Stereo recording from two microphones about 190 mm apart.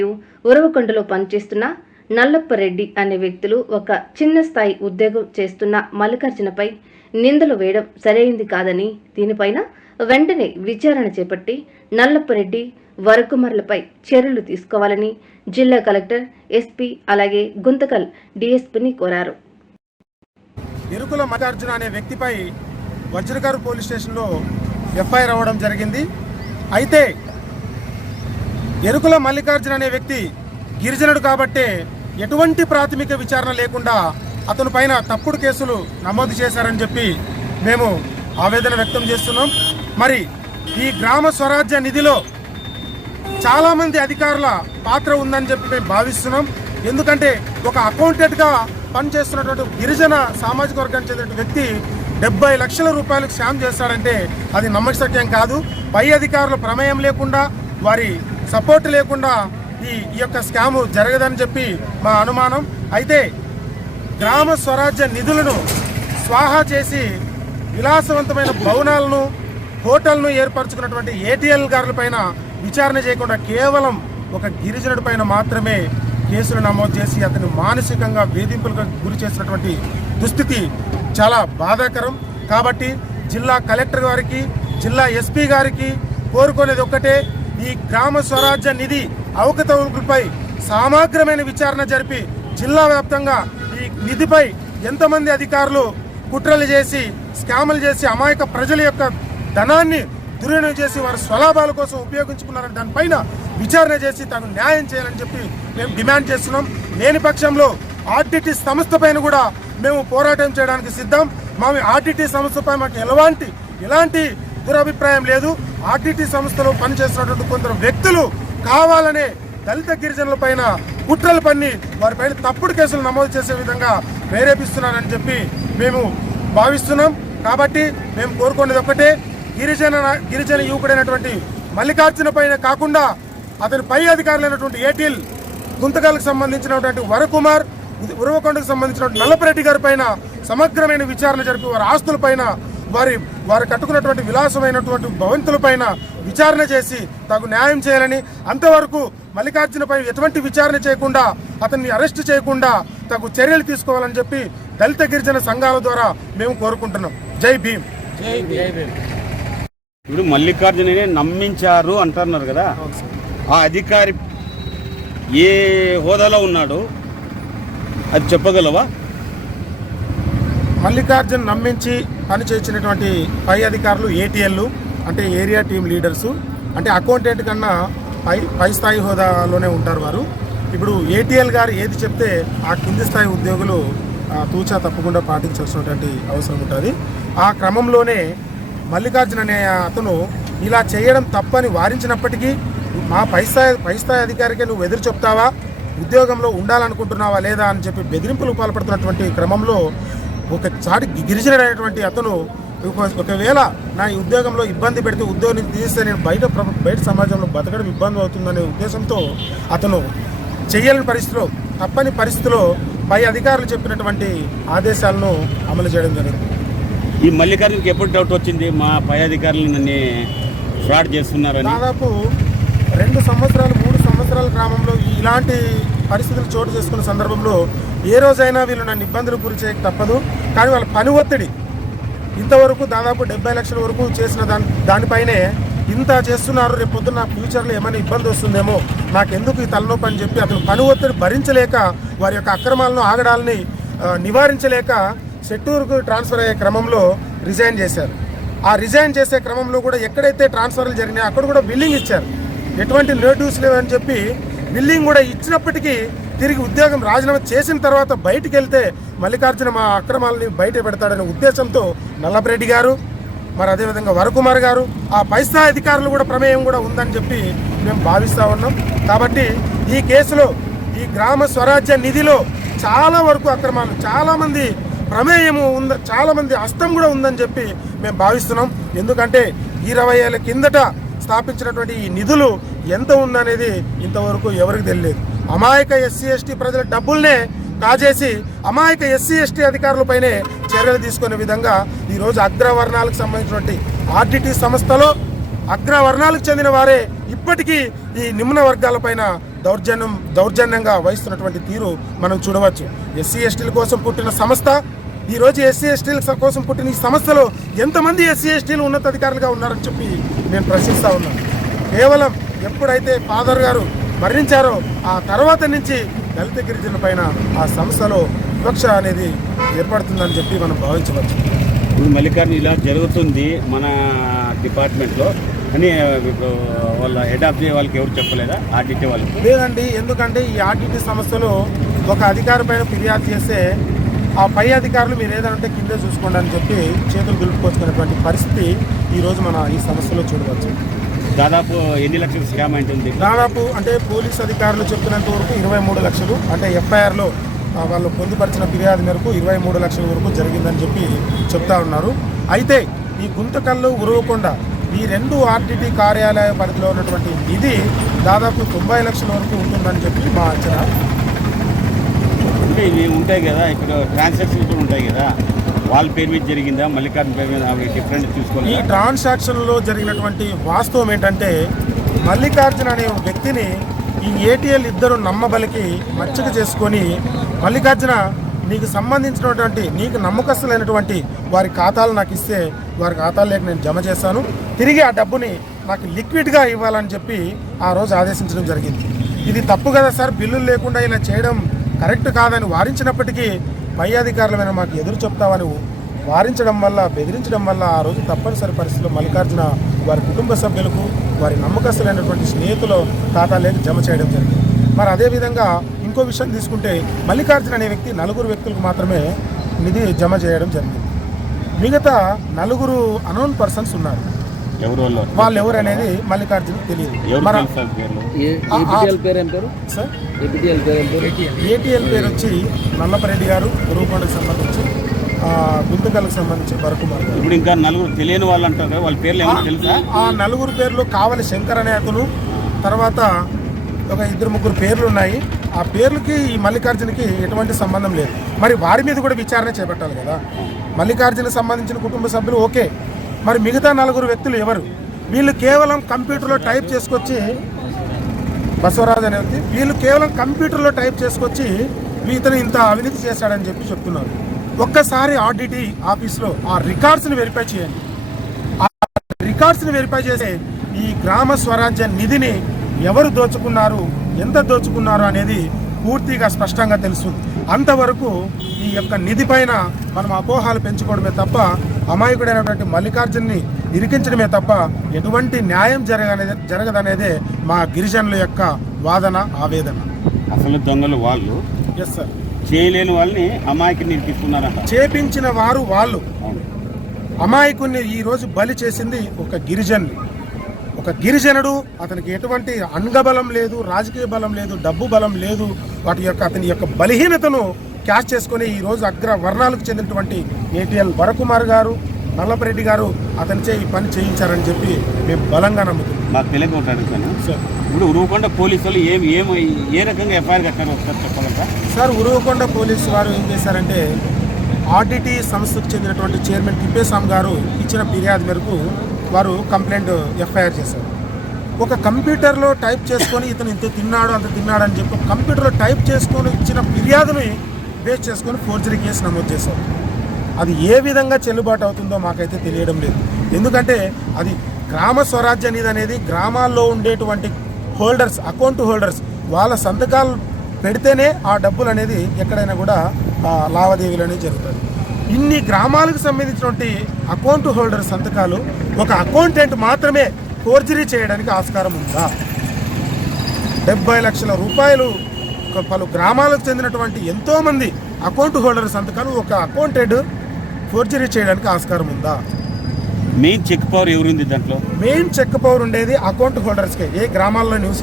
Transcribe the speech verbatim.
ఉరవకొండలో పనిచేస్తున్న నల్లప్పరెడ్డి అనే వ్యక్తులు ఒక చిన్న స్థాయి ఉద్యోగం చేస్తున్న మల్లికార్జునపై నిందలు వేయడం సరైంది కాదని, దీనిపైన వెంటనే విచారణ చేపట్టి నల్లప్పరెడ్డి వరకుమార్లపై చర్యలు తీసుకోవాలని జిల్లా కలెక్టర్, ఎస్పీ అలాగే గుంతకల్ డీఎస్పీని కోరారు. ఇరుకుల మల్లికార్జున అనే వ్యక్తిపై వజ్రగారు పోలీస్ స్టేషన్లో ఎఫ్ఐఆర్ అవ్వడం జరిగింది. అయితే ఎరుకుల మల్లికార్జున అనే వ్యక్తి గిరిజనుడు కాబట్టే ఎటువంటి ప్రాథమిక విచారణ లేకుండా అతని పైన తప్పుడు కేసులు నమోదు చేశారని చెప్పి మేము ఆవేదన వ్యక్తం చేస్తున్నాం. మరి ఈ గ్రామ స్వరాజ్య నిధిలో చాలామంది అధికారుల పాత్ర ఉందని చెప్పి మేము భావిస్తున్నాం. ఎందుకంటే ఒక అకౌంటెంట్గా పనిచేస్తున్నటువంటి గిరిజన సామాజిక వర్గానికి చెందిన వ్యక్తి డెబ్బై లక్షల రూపాయలకు స్కామ్ చేస్తాడంటే అది నమ్మశక్యం కాదు. పై అధికారుల ప్రమేయం లేకుండా, వారి సపోర్ట్ లేకుండా ఈ ఈ యొక్క స్కాము జరగదని చెప్పి మా అనుమానం. అయితే గ్రామ స్వరాజ్య నిధులను స్వాహా చేసి విలాసవంతమైన భవనాలను, హోటల్ను ఏర్పరచుకున్నటువంటి ఏటీఎల్ గారుల పైన విచారణ చేయకుండా కేవలం ఒక గిరిజనుడి పైన మాత్రమే కేసులు నమోదు చేసి అతను మానసికంగా వేధింపులకు గురి చేసినటువంటి దుస్థితి చాలా బాధాకరం. కాబట్టి జిల్లా కలెక్టర్ గారికి, జిల్లా ఎస్పీ గారికి కోరుకునేది ఒక్కటే, ఈ గ్రామ స్వరాజ్య నిధి అవకతవకలపై సమగ్రమైన విచారణ జరిపి జిల్లా వ్యాప్తంగా ఈ నిధిపై ఎంతమంది అధికారులు కుట్రలు చేసి, స్కాములు చేసి అమాయక ప్రజల యొక్క ధనాన్ని దుర్వినియోగం చేసి వారి స్వలాభాల కోసం ఉపయోగించుకున్నారని దానిపైన విచారణ చేసి తను న్యాయం చేయాలని చెప్పి మేము డిమాండ్ చేస్తున్నాం. లేని పక్షంలో ఆర్టీటీ సంస్థ పైన కూడా మేము పోరాటం చేయడానికి సిద్ధం. మా ఆర్టీటీ సంస్థపై మాకు ఎలాంటి ఎలాంటి దురభిప్రాయం లేదు. ఆర్టీటీ సంస్థలో పనిచేస్తున్నటువంటి కొందరు వ్యక్తులు కావాలనే దళిత గిరిజనుల పైన కుట్రలు పన్ని వారిపైన తప్పుడు కేసులు నమోదు చేసే విధంగా ప్రేరేపిస్తున్నారని చెప్పి మేము భావిస్తున్నాం. కాబట్టి మేము కోరుకునేది ఒకటే, గిరిజన గిరిజన యువకుడైనటువంటి మల్లికార్జున పైన కాకుండా అతని పై అధికారులైనటువంటి ఏటీఎల్ గుంతకల్కి సంబంధించినటువంటి వరకుమార్, ఉరవకొండకు సంబంధించినటువంటి నల్లప్పరెడ్డి గారి పైన సమగ్రమైన విచారణ జరిపి వారి ఆస్తులపైన, వారి వారు కట్టుకున్నటువంటి విలాసమైనటువంటి భవంతులపైన విచారణ చేసి తగు న్యాయం చేయాలని, అంతవరకు మల్లికార్జునపై ఎటువంటి విచారణ చేయకుండా అతన్ని అరెస్ట్ చేయకుండా తగు చర్యలు తీసుకోవాలని చెప్పి దళిత గిరిజన సంఘాల ద్వారా మేము కోరుకుంటున్నాం. జై భీమ్. ఇప్పుడు మల్లికార్జునని నమ్మించారు అంటున్నారు కదా, ఆ అధికారి ఏ హోదాలో ఉన్నాడు, అది చెప్పగలవా? మల్లికార్జున్ నమ్మించి పనిచేసినటువంటి పై అధికారులు ఏటీఎల్లు అంటే ఏరియా టీమ్ లీడర్సు, అంటే అకౌంటెంట్ కన్నా పై పై స్థాయి హోదాలోనే ఉంటారు వారు. ఇప్పుడు ఏటీఎల్ గారు ఏది చెప్తే ఆ కింది స్థాయి ఉద్యోగులు తూచా తప్పకుండా పాటించాల్సినటువంటి అవసరం ఉంటుంది. ఆ క్రమంలోనే మల్లికార్జున్ అనే అతను ఇలా చేయడం తప్పని వారించినప్పటికీ మా పై స్థాయి పై స్థాయి అధికారికే నువ్వు ఎదురు చెప్తావా, ఉద్యోగంలో ఉండాలనుకుంటున్నావా లేదా అని చెప్పి బెదిరింపులు పాల్పడుతున్నటువంటి క్రమంలో ఒకసారి గిరిజనుడైనటువంటి అతను ఒకవేళ నా ఈ ఉద్యోగంలో ఇబ్బంది పెడితే ఉద్యోగం తీస్తే నేను బయట బయట సమాజంలో బతకడం ఇబ్బంది అవుతుందనే ఉద్దేశంతో అతను చేయలేని పరిస్థితిలో తప్పని పరిస్థితిలో పై అధికారులు చెప్పినటువంటి ఆదేశాలను అమలు చేయడం జరిగింది. ఈ మల్లికార్జున్కి ఎప్పుడు డౌట్ వచ్చింది మా పై అధికారులు నన్ను ఫ్రాడ్ చేస్తున్నారని? దాదాపు రెండు సంవత్సరాలు మూడు సంవత్సరాల క్రమంలో ఇలాంటి పరిస్థితులు చోటు చేసుకున్న సందర్భంలో ఏ రోజైనా వీళ్ళు నన్ను ఇబ్బందులు గురి చేయక తప్పదు. కానీ వాళ్ళ పని ఒత్తిడి ఇంతవరకు దాదాపు డెబ్బై లక్షల వరకు చేసిన దాని దానిపైనే ఇంత చేస్తున్నారు, రేపు పొద్దున్న నా ఫ్యూచర్లో ఏమైనా ఇబ్బంది వస్తుందేమో, నాకెందుకు ఈ తలనొప్పి అని చెప్పి అతను పని ఒత్తిడి భరించలేక వారి యొక్క అక్రమాలను ఆగడాలని నివారించలేక సెట్టూరుకు ట్రాన్స్ఫర్ అయ్యే క్రమంలో రిజైన్ చేశారు. ఆ రిజైన్ చేసే క్రమంలో కూడా ఎక్కడైతే ట్రాన్స్ఫర్లు జరిగినాయో అక్కడ కూడా బిల్లింగ్ ఇచ్చారు. ఎటువంటి నోటీస్ లేవని చెప్పి బిల్లింగ్ కూడా ఇచ్చినప్పటికీ తిరిగి ఉద్యోగం రాజీనామా చేసిన తర్వాత బయటికి వెళ్తే మల్లికార్జున మా అక్రమాలని బయట పెడతాడనే ఉద్దేశంతో నల్లపరెడ్డి గారు, మరి అదేవిధంగా వరకుమార్ గారు, ఆ పై స్థాయి అధికారులు కూడా ప్రమేయం కూడా ఉందని చెప్పి మేము భావిస్తూ ఉన్నాం. కాబట్టి ఈ కేసులో ఈ గ్రామ స్వరాజ్య నిధిలో చాలా వరకు అక్రమాలు, చాలామంది ప్రమేయము ఉంద చాలామంది హస్తం కూడా ఉందని చెప్పి మేము భావిస్తున్నాం. ఎందుకంటే ఇరవై ఏళ్ళ కిందట స్థాపించినటువంటి ఈ నిధులు ఎంత ఉందనేది ఇంతవరకు ఎవరికి తెలియలేదు. అమాయక ఎస్సీ ఎస్టీ ప్రజల డబ్బుల్నే కాజేసి అమాయక ఎస్సీ ఎస్టీ అధికారులపైనే చర్యలు తీసుకునే విధంగా ఈరోజు అగ్రవర్ణాలకు సంబంధించినటువంటి ఆర్డిటి సంస్థలో అగ్రవర్ణాలకు చెందిన వారే ఇప్పటికీ ఈ నిమ్న వర్గాలపైన దౌర్జన్యం దౌర్జన్యంగా వహిస్తున్నటువంటి మనం చూడవచ్చు. ఎస్సీ ఎస్టీల కోసం పుట్టిన సంస్థ ఈరోజు ఎస్సీ ఎస్టీల కోసం పుట్టిన ఈ సంస్థలో ఎంతమంది ఎస్సీ ఎస్టీలు ఉన్నతాధికారులుగా ఉన్నారని చెప్పి నేను ప్రశ్నిస్తూ ఉన్నాను. కేవలం ఎప్పుడైతే ఫాదర్ గారు మరణించారో ఆ తర్వాత నుంచి దళిత గిరిజనుల పైన ఆ సంస్థలో వివక్ష అనేది ఏర్పడుతుందని చెప్పి మనం భావించవచ్చు. ఇప్పుడు మల్లికార్జున ఇలా జరుగుతుంది మన డిపార్ట్మెంట్లో అని వాళ్ళ హెడ్ ఆఫ్ ది వాళ్ళకి ఎవరు చెప్పలేదా? ఆర్డిటీ వాళ్ళకి లేదండి. ఎందుకంటే ఈ ఆర్డిటీ సంస్థలో ఒక అధికారి పైన ఫిర్యాదు చేస్తే ఆ పై అధికారులు మీరు ఏదంటే కిందే చూసుకోండి అని చెప్పి చేతులు దులుపుకొచ్చుకునేటువంటి పరిస్థితి ఈరోజు మన ఈ సంస్థలో చూడవచ్చు. దాదాపు ఎన్ని లక్షల స్కామ్ ఉంటుంది? దాదాపు అంటే పోలీస్ అధికారులు చెప్పినంత వరకు ఇరవై మూడు లక్షలు అంటే ఎఫ్ఐఆర్లో వాళ్ళు పొందుపరిచిన ఫిర్యాదు మేరకు ఇరవై మూడు లక్షల వరకు జరిగిందని చెప్పి చెప్తా ఉన్నారు. అయితే ఈ గుంతకల్లు ఉరవకొండ ఈ రెండు ఆర్టీటీ కార్యాలయ పరిధిలో ఉన్నటువంటి నిధి దాదాపు తొంభై లక్షల వరకు ఉంటుందని చెప్పి మా అంచనా. అంటే ఇవి ఉంటాయి కదా, ఇక్కడ ట్రాన్సాక్షన్స్ ఉంటాయి కదా, వాళ్ళ పేరు మీద జరిగిందా మల్లికార్జున పేరు మీద డిఫరెంట్ చూసుకోవాలి. ఈ ట్రాన్సాక్షన్లో జరిగినటువంటి వాస్తవం ఏంటంటే మల్లికార్జున అనే వ్యక్తిని ఈ ఏటీఎల్ ఇద్దరు నమ్మబలికి మచ్చక చేసుకొని మల్లికార్జున నీకు సంబంధించినటువంటి నీకు నమ్మకస్తులైనటువంటి వారి ఖాతాలు నాకు ఇస్తే వారి ఖాతాల్లోకి నేను జమ చేస్తాను, తిరిగి ఆ డబ్బుని నాకు లిక్విడ్గా ఇవ్వాలని చెప్పి ఆ రోజు ఆదేశించడం జరిగింది. ఇది తప్పు కదా సార్, బిల్లులు లేకుండా ఇలా చేయడం కరెక్ట్ కాదని వారించినప్పటికీ పై అధికారులమైన మాకు ఎదురు చెప్తామని వారించడం వల్ల బెదిరించడం వల్ల ఆ రోజు తప్పనిసరి పరిస్థితుల్లో మల్లికార్జున వారి కుటుంబ సభ్యులకు వారి నమ్మకస్తులైనటువంటి స్నేహితుల ఖాతాలోకి జమ చేయడం జరిగింది. మరి అదేవిధంగా ఇంకో విషయం తీసుకుంటే మల్లికార్జున అనే వ్యక్తి నలుగురు వ్యక్తులకు మాత్రమే నిధి జమ చేయడం జరిగింది. మిగతా నలుగురు అన్నోన్ పర్సన్స్ ఉన్నారు. వాళ్ళు ఎవరు అనేది మల్లికార్జున తెలియదు. ఏటీఎల్ పేరు వచ్చి నల్లపరెడ్డి గారు, గురువుకొండకు సంబంధించి గుంతకల్లకు సంబంధించి బరకుమార్. ఇప్పుడు ఇంకా నలుగురు తెలియని వాళ్ళు అంటారు, వాళ్ళ పేర్లు ఏమైనా తెలుసా? ఆ నలుగురు పేర్లు కావలి శంకర్ అనే అతను, తర్వాత ఒక ఇద్దరు ముగ్గురు పేర్లు ఉన్నాయి. ఆ పేర్లకి ఈ మల్లికార్జునకి ఎటువంటి సంబంధం లేదు. మరి వారి మీద కూడా విచారణ చేపట్టాలి కదా. మల్లికార్జునకు సంబంధించిన కుటుంబ సభ్యులు ఓకే, మరి మిగతా నలుగురు వ్యక్తులు ఎవరు? వీళ్ళు కేవలం కంప్యూటర్లో టైప్ చేసుకొచ్చి బసవరాజు అనే వ్యక్తి వీళ్ళు కేవలం కంప్యూటర్లో టైప్ చేసుకొచ్చి ఇతను ఇంత అవినీతి చేశాడని చెప్పి చెప్తున్నారు. ఒక్కసారి ఆర్డిటీ ఆఫీస్లో ఆ రికార్డ్స్ని వెరిఫై చేయండి. ఆ రికార్డ్స్ని వెరిఫై చేసే ఈ గ్రామ స్వరాజ్య నిధిని ఎవరు దోచుకున్నారు, ఎంత దోచుకున్నారు అనేది పూర్తిగా స్పష్టంగా తెలుస్తుంది. అంతవరకు ఈ యొక్క నిధి పైన మనం అపోహాలు పెంచుకోవడమే తప్ప అమాయకుడైనటువంటి మల్లికార్జున్ని ఇరికించడమే తప్ప ఎటువంటి న్యాయం జరగనేది జరగదనేదే మా గిరిజనుల యొక్క వాదన, ఆవేదన. అసలు దొంగలు వాళ్ళు, ఎస్ సార్, చేయలేని వాళ్ళని అమాయకుని ఇరికిస్తున్నారా? చేపించిన వారు వాళ్ళు. అమాయకుని ఈరోజు బలి చేసింది ఒక గిరిజనులు. ఒక గిరిజనుడు, అతనికి ఎటువంటి అంగబలం లేదు, రాజకీయ బలం లేదు, డబ్బు బలం లేదు. వాటి యొక్క అతని యొక్క బలహీనతను క్యాష్ చేసుకుని ఈరోజు అగ్ర వర్ణాలకు చెందినటువంటి ఏటీఎల్ వరకుమార్ గారు, నల్లపరెడ్డి గారు అతనిచే ఈ పని చేయించారని చెప్పి మేము బలంగా నమ్ముతున్నాం. నాకు తెలియక ఉంటాడు సార్. ఇప్పుడు ఉరువకొండ పోలీసు వాళ్ళు ఏం ఏం ఏ రకంగా ఎఫ్ఐఆర్ కట్టారు ఒకసారి చెప్పగలరా సార్? ఉరువకొండ పోలీసు వారు ఏం చేశారంటే ఆర్డిటీ సంస్థకు చెందినటువంటి చైర్మన్ తిప్పేస్వామి గారు ఇచ్చిన ఫిర్యాదు మేరకు వారు కంప్లైంట్ ఎఫ్ఐఆర్ చేశారు. ఒక కంప్యూటర్లో టైప్ చేసుకొని ఇతను ఇంత తిన్నాడు అంత తిన్నాడు అని చెప్పి కంప్యూటర్లో టైప్ చేసుకొని ఇచ్చిన ఫిర్యాదుని బేస్ చేసుకొని ఫోర్జరీ కేసు నమోదు చేశారు. అది ఏ విధంగా చెల్లుబాటు అవుతుందో మాకైతే తెలియడం లేదు. ఎందుకంటే అది గ్రామ స్వరాజ్య నిధి అనేది గ్రామాల్లో ఉండేటువంటి హోల్డర్స్, అకౌంట్ హోల్డర్స్ వాళ్ళ సంతకాలు పెడితేనే ఆ డబ్బులు అనేది ఎక్కడైనా కూడా లావాదేవీలు అనేది జరుగుతుంది. ఇన్ని గ్రామాలకు సంబంధించినటువంటి అకౌంట్ హోల్డర్ సంతకాలు ఒక అకౌంటెంట్ మాత్రమే ఫోర్జరీ చేయడానికి ఆస్కారం ఉందా? డెబ్బై లక్షల రూపాయలు పలు గ్రామాలకు చెందినటువంటి ఎంతోమంది అకౌంట్ హోల్డర్ సంతకాలు ఒక అకౌంటెంట్ ఫోర్జరీ చేయడానికి ఆస్కారం ఉందా? మెయిన్ చెక్ పవర్ ఎవరుంది దాంట్లో? మెయిన్ చెక్ పవర్ ఉండేది అకౌంట్ హోల్డర్స్కే. ఏ గ్రామాల్లో న్యూస్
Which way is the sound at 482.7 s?
35° left (ahead or behind).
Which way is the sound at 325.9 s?
40° left (ahead or behind).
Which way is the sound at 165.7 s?
40° left (ahead or behind).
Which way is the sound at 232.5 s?
5° left (ahead or behind).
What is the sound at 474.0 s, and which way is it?
Speech, 5° left (ahead or behind).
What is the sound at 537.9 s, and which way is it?
Speech, centre (ahead or behind).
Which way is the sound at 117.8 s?
Centre (ahead or behind).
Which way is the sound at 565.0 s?
Centre (ahead or behind).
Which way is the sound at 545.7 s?
5° right (ahead or behind).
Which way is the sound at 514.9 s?
5° left (ahead or behind).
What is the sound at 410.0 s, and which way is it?
Speech, centre (ahead or behind).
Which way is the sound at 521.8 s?
Centre (ahead or behind).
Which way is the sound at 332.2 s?
10° left (ahead or behind).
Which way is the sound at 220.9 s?
35° left (ahead or behind).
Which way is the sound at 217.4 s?
35° left (ahead or behind).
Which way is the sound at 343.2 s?
5° left (ahead or behind).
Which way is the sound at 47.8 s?
Centre (ahead or behind).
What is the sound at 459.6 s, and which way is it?
Speech, 5° left (ahead or behind).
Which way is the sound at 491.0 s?
Centre (ahead or behind).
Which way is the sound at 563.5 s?
40° left (ahead or behind).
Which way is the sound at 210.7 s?
Centre (ahead or behind).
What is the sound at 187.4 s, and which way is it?
Speech, 5° left (ahead or behind).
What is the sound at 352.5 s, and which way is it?
Speech, centre (ahead or behind).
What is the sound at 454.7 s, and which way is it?
Speech, centre (ahead or behind).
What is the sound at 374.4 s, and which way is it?
Speech, 5° right (ahead or behind).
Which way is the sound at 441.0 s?
Centre (ahead or behind).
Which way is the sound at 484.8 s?
Centre (ahead or behind).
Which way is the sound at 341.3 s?
40° left (ahead or behind).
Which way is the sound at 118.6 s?
Centre (ahead or behind).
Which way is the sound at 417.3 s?
30° left (ahead or behind).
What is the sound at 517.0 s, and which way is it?
Speech, centre (ahead or behind).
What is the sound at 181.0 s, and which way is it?
Speech, centre (ahead or behind).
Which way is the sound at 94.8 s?
5° right (ahead or behind).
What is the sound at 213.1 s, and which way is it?
Speech, 5° left (ahead or behind).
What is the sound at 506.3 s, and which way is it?
Speech, 35° left (ahead or behind).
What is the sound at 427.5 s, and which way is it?
Speech, 35° left (ahead or behind).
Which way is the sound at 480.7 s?
35° left (ahead or behind).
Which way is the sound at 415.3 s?
Centre (ahead or behind).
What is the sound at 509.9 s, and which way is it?
Speech, 35° left (ahead or behind).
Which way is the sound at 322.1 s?
35° left (ahead or behind).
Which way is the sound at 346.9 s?
Centre (ahead or behind).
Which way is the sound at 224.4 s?
5° left (ahead or behind).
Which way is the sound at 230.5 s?
5° left (ahead or behind).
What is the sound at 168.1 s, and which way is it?
Speech, 35° left (ahead or behind).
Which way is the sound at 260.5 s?
10° left (ahead or behind).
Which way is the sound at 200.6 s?
Centre (ahead or behind).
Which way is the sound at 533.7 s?
Centre (ahead or behind).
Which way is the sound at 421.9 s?
Centre (ahead or behind).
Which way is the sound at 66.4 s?
Centre (ahead or behind).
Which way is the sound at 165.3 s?
40° left (ahead or behind).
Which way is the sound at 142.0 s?
5° right (ahead or behind).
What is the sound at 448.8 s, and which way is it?
Speech, 5° left (ahead or behind).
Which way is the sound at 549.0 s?
Centre (ahead or behind).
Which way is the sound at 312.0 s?
Centre (ahead or behind).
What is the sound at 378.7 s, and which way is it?
Speech, centre (ahead or behind).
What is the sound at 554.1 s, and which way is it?
Speech, centre (ahead or behind).